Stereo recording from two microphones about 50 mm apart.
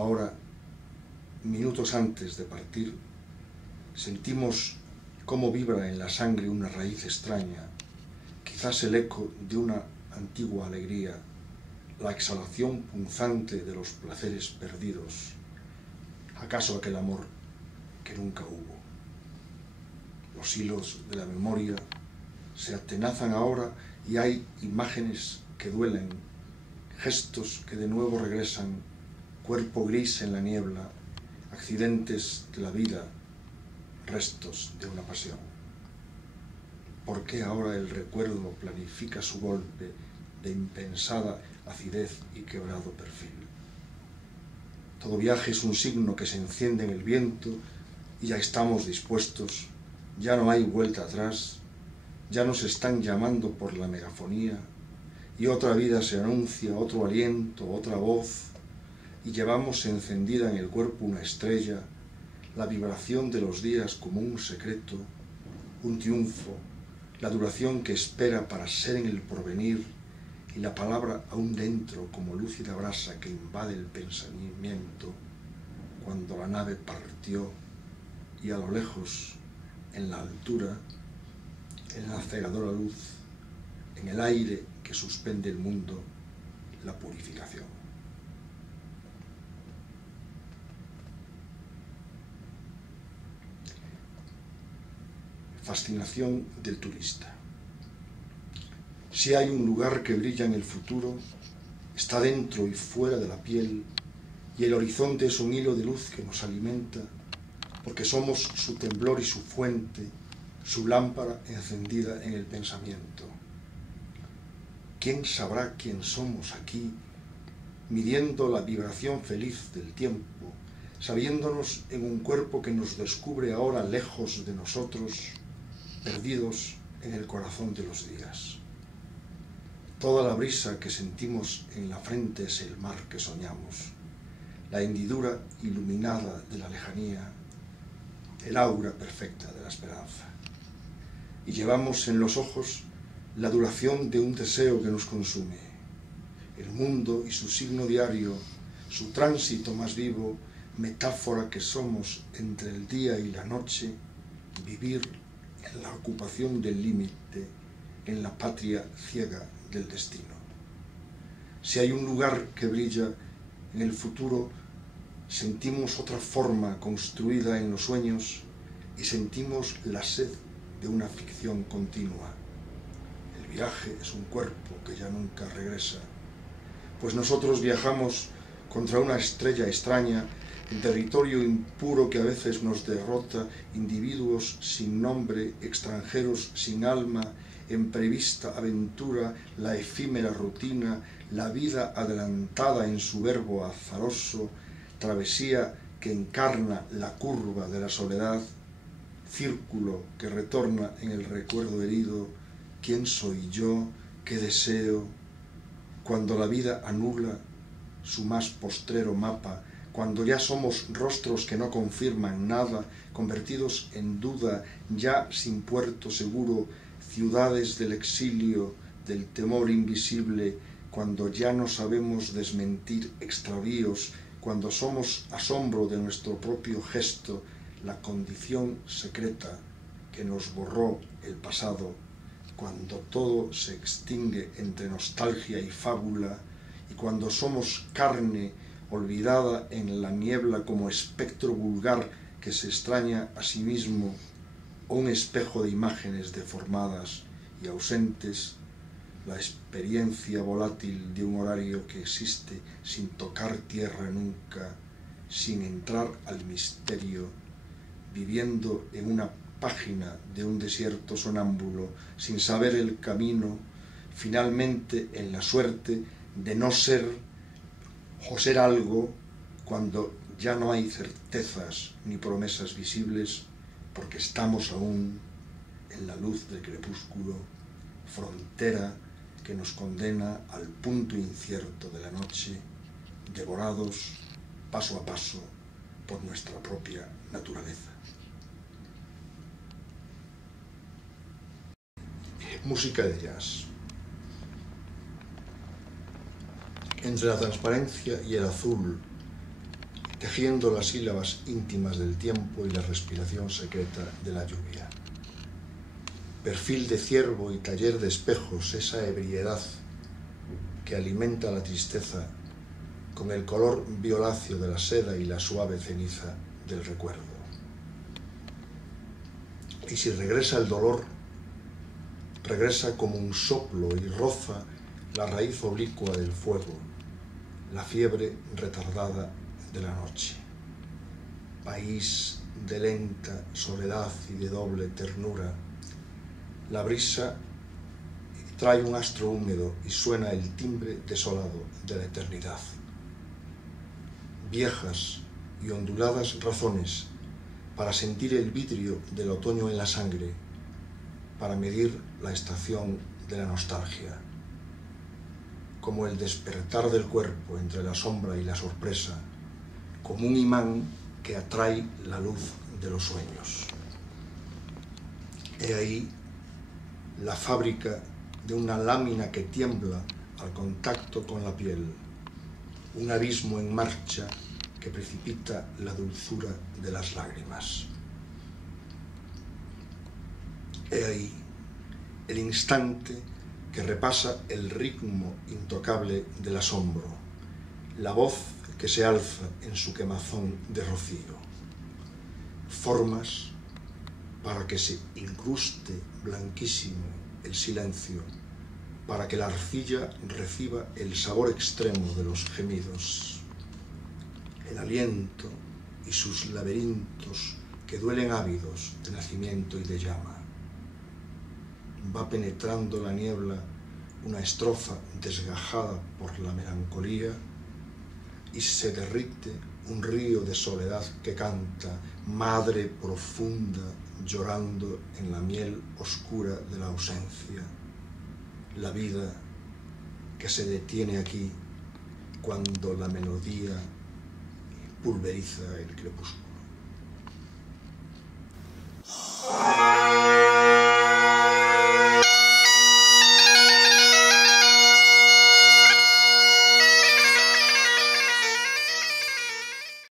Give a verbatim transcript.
Ahora, minutos antes de partir, sentimos cómo vibra en la sangre una raíz extraña, quizás el eco de una antigua alegría, la exhalación punzante de los placeres perdidos, acaso aquel amor que nunca hubo. Los hilos de la memoria se atenazan ahora y hay imágenes que duelen, gestos que de nuevo regresan, cuerpo gris en la niebla, accidentes de la vida, restos de una pasión. ¿Por qué ahora el recuerdo planifica su golpe de impensada acidez y quebrado perfil? Todo viaje es un signo que se enciende en el viento y ya estamos dispuestos, ya no hay vuelta atrás, ya nos están llamando por la megafonía y otra vida se anuncia, otro aliento, otra voz, y llevamos encendida en el cuerpo una estrella, la vibración de los días como un secreto, un triunfo, la duración que espera para ser en el porvenir y la palabra aún dentro como lúcida brasa que invade el pensamiento cuando la nave partió y a lo lejos, en la altura, en la cegadora luz, en el aire que suspende el mundo, la purificación. Fascinación del turista. Si hay un lugar que brilla en el futuro, está dentro y fuera de la piel, y el horizonte es un hilo de luz que nos alimenta, porque somos su temblor y su fuente, su lámpara encendida en el pensamiento. ¿Quién sabrá quién somos aquí, midiendo la vibración feliz del tiempo, sabiéndonos en un cuerpo que nos descubre ahora lejos de nosotros, perdidos en el corazón de los días? Toda la brisa que sentimos en la frente es el mar que soñamos, la hendidura iluminada de la lejanía, el aura perfecta de la esperanza. Y llevamos en los ojos la duración de un deseo que nos consume, el mundo y su signo diario, su tránsito más vivo, metáfora que somos entre el día y la noche, vivir en la ocupación del límite, en la patria ciega del destino. Si hay un lugar que brilla en el futuro, sentimos otra forma construida en los sueños y sentimos la sed de una ficción continua. El viaje es un cuerpo que ya nunca regresa, pues nosotros viajamos contra una estrella extraña en territorio impuro que a veces nos derrota, individuos sin nombre, extranjeros sin alma, en prevista aventura, la efímera rutina, la vida adelantada en su verbo azaroso, travesía que encarna la curva de la soledad, círculo que retorna en el recuerdo herido, ¿quién soy yo? ¿Qué deseo? Cuando la vida anula su más postrero mapa, cuando ya somos rostros que no confirman nada, convertidos en duda, ya sin puerto seguro, ciudades del exilio, del temor invisible, cuando ya no sabemos desmentir extravíos, cuando somos asombro de nuestro propio gesto, la condición secreta que nos borró el pasado, cuando todo se extingue entre nostalgia y fábula, y cuando somos carne olvidada en la niebla como espectro vulgar que se extraña a sí mismo, o un espejo de imágenes deformadas y ausentes, la experiencia volátil de un horario que existe sin tocar tierra nunca, sin entrar al misterio, viviendo en una página de un desierto sonámbulo, sin saber el camino, finalmente en la suerte de no ser o ser algo cuando ya no hay certezas ni promesas visibles, porque estamos aún en la luz del crepúsculo, frontera que nos condena al punto incierto de la noche, devorados paso a paso por nuestra propia naturaleza. Música de jazz. Entre la transparencia y el azul, tejiendo las sílabas íntimas del tiempo y la respiración secreta de la lluvia. Perfil de ciervo y taller de espejos, esa ebriedad que alimenta la tristeza con el color violáceo de la seda y la suave ceniza del recuerdo. Y si regresa el dolor, regresa como un soplo y roza la raíz oblicua del fuego, la fiebre retardada de la noche. País de lenta soledad y de doble ternura, la brisa trae un astro húmedo y suena el timbre desolado de la eternidad. Viejas y onduladas razones para sentir el vidrio del otoño en la sangre, para medir la estación de la nostalgia, como el despertar del cuerpo entre la sombra y la sorpresa, como un imán que atrae la luz de los sueños. He ahí la fábrica de una lámina que tiembla al contacto con la piel, un abismo en marcha que precipita la dulzura de las lágrimas. He ahí el instante que repasa el ritmo intocable del asombro, la voz que se alza en su quemazón de rocío. Formas para que se incruste blanquísimo el silencio, para que la arcilla reciba el sabor extremo de los gemidos, el aliento y sus laberintos que duelen ávidos de nacimiento y de llama. Va penetrando la niebla una estrofa desgajada por la melancolía y se derrite un río de soledad que canta, madre profunda, llorando en la miel oscura de la ausencia. La vida que se detiene aquí cuando la melodía pulveriza el crepúsculo.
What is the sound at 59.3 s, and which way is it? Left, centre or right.
A man's voice, centre.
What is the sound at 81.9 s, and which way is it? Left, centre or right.
A man's voice, centre.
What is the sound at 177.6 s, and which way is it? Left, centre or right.
Speech, centre.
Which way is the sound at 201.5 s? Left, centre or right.
Right.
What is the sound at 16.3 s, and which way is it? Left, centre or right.
Speech, centre.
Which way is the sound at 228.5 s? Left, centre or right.
Centre.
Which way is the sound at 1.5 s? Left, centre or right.
Centre.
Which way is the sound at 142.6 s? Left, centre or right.
Centre.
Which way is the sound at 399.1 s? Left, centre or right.
Centre.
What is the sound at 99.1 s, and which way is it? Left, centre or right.
Speech, centre.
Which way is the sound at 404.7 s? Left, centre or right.
Centre.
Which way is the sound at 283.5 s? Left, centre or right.
Centre.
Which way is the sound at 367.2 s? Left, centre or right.
Centre.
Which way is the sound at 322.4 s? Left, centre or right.
Centre.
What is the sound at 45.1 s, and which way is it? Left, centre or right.
A man's voice, centre.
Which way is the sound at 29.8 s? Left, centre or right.
Centre.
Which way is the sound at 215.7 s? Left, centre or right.
Right.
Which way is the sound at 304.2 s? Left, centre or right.
Centre.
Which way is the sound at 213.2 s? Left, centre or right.
Centre.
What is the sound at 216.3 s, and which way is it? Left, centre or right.
Speech, right.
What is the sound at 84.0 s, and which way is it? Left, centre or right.
A man's voice, centre.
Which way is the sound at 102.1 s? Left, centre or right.
Centre.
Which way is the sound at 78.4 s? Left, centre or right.
Centre.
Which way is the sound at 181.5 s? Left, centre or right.
Right.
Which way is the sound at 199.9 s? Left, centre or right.
Centre.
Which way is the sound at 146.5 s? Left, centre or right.
Centre.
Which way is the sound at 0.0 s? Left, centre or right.
Centre.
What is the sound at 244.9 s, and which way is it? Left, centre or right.
Speech, centre.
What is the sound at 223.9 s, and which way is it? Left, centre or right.
Speech, right.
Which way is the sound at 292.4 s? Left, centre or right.
Centre.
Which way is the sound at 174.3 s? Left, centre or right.
Right.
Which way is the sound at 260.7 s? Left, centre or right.
Centre.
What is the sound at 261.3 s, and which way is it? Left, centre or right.
Speech, centre.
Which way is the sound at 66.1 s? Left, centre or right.
Centre.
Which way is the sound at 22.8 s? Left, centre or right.
Centre.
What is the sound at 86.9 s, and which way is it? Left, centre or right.
Speech, right.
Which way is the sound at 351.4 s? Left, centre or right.
Centre.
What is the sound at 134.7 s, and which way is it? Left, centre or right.
Speech, centre.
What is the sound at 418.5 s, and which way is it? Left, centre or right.
Speech, centre.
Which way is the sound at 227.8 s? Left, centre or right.
Right.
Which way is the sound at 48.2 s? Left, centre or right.
Centre.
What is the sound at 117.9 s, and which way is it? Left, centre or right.
Speech, centre.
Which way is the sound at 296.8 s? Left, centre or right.
Centre.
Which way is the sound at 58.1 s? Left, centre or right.
Right.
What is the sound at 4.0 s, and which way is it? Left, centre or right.
Speech, centre.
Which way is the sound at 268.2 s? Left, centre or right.
Right.